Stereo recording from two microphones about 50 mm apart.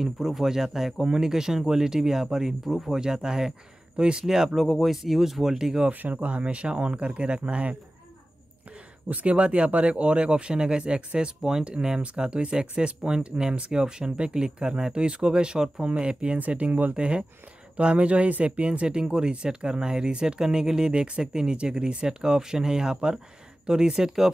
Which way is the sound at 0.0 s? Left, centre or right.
Centre.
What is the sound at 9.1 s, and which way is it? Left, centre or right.
Speech, right.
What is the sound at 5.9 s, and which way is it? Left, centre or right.
Speech, right.